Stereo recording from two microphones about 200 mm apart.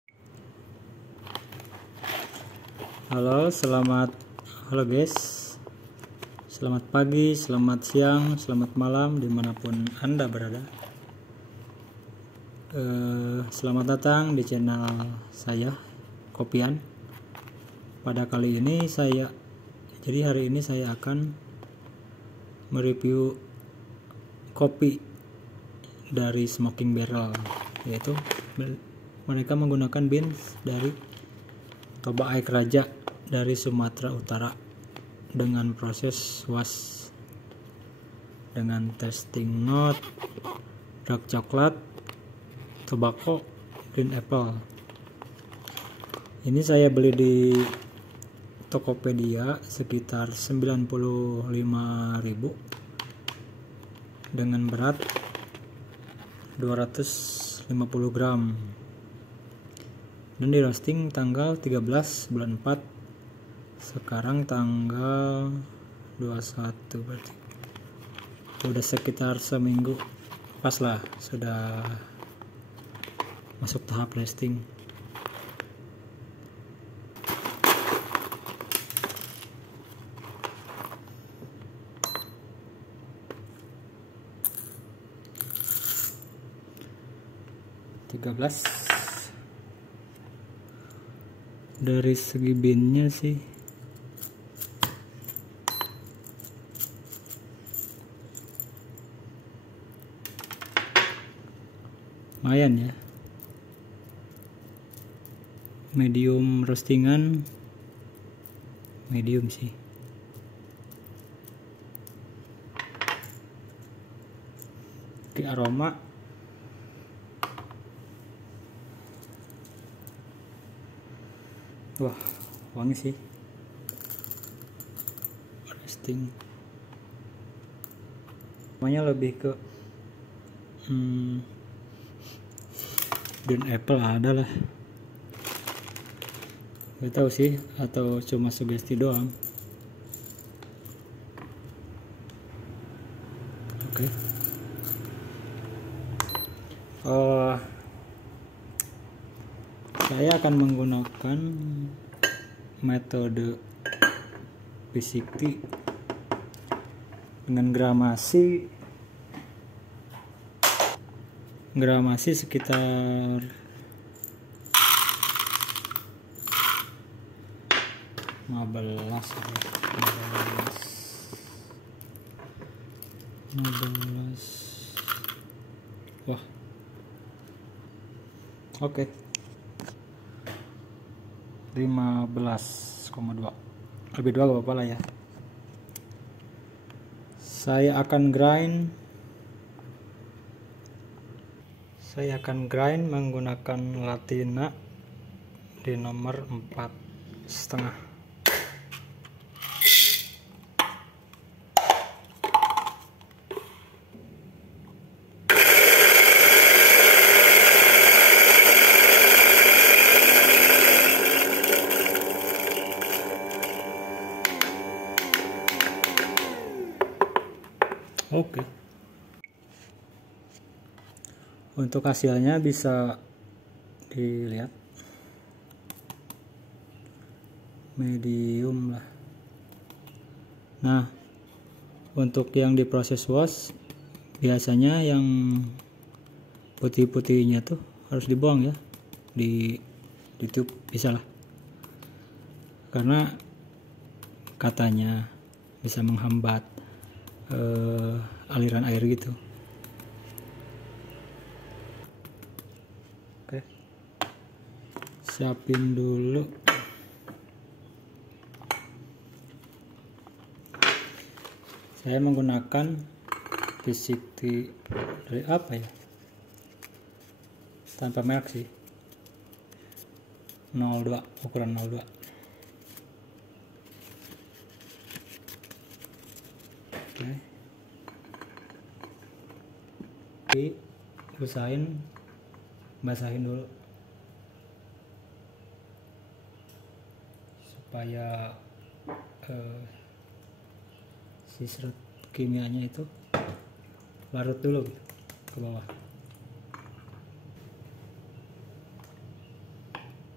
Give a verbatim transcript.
Halo, selamat halo guys, selamat pagi, selamat siang, selamat malam dimanapun Anda berada. eh, Selamat datang di channel saya, Kopian. Pada kali ini saya jadi hari ini saya akan mereview kopi dari Smoking Barrel, yaitu mereka menggunakan beans dari Toba Aik Raja dari Sumatera Utara dengan proses wash dengan tasting note dark coklat, tobacco, green apple. Ini saya beli di Tokopedia sekitar sembilan puluh lima ribu dengan berat dua ratus lima puluh gram dan di roasting tanggal tiga belas bulan empat. Sekarang tanggal dua puluh satu, berarti udah sekitar seminggu pas lah sudah masuk tahap roasting. tiga belas. Dari segi binnya sih lumayan ya, medium roastingan, medium sih. Oke, aroma wah, wangi sih. Roasting namanya lebih ke hmm, green apple ada lah, gak tahu sih atau cuma sugesti doang. Oke, okay. uh, saya akan menggunakan metode P enam puluh dengan gramasi gramasi sekitar lima belas lima belas lima belas. Wah. Oke. lima belas koma dua. Lebih dua gak apa-apa lah ya. Saya akan grind Saya akan grind menggunakan Latina di nomor empat setengah. Oke. Untuk hasilnya bisa dilihat, medium lah. Nah, untuk yang di proses wash biasanya yang putih-putihnya tuh harus dibuang ya, di YouTube bisa lah, karena katanya bisa menghambat Uh, aliran air gitu. Oke, siapin dulu. Saya menggunakan P enam puluh dari apa ya, tanpa merek sih, nol dua, ukuran nol dua. Oke. Jadi usahain basahin dulu supaya eh, si serut kimianya itu larut dulu ke bawah.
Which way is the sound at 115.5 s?
20° left (ahead or behind).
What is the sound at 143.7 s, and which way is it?
Keys jangling, 25° left (ahead or behind).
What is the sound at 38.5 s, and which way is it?
Speech, 20° left (ahead or behind).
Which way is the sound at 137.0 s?
30° left (ahead or behind).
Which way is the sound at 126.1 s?
25° left (ahead or behind).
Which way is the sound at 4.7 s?
20° left (ahead or behind).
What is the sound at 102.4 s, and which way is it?
Speech, 30° left (ahead or behind).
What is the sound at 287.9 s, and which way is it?
Speech, 40° left (ahead or behind).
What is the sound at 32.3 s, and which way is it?
Speech, 20° left (ahead or behind).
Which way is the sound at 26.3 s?
20° left (ahead or behind).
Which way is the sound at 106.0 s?
35° left (ahead or behind).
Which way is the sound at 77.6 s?
15° left (ahead or behind).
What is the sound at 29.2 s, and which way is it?
Speech, 30° left (ahead or behind).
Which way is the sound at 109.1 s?
35° left (ahead or behind).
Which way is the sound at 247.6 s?
45° left (ahead or behind).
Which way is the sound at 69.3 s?
25° left (ahead or behind).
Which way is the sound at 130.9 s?
20° left (ahead or behind).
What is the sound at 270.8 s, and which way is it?
Speech, 55° left (ahead or behind).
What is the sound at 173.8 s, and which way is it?
Speech, 20° left (ahead or behind).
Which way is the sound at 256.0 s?
35° left (ahead or behind).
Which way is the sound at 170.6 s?
20° left (ahead or behind).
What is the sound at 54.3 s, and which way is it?
Speech, 25° left (ahead or behind).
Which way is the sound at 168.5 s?
25° left (ahead or behind).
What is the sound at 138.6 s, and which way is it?
Speech, 30° left (ahead or behind).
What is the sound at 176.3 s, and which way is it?
Speech, 30° left (ahead or behind).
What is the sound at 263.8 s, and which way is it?
Cutlery, 25° left (ahead or behind).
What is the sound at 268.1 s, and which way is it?
Speech, 35° left (ahead or behind).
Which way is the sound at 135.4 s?
10° left (ahead or behind).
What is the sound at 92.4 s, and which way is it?
Speech, 30° left (ahead or behind).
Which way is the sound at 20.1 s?
20° left (ahead or behind).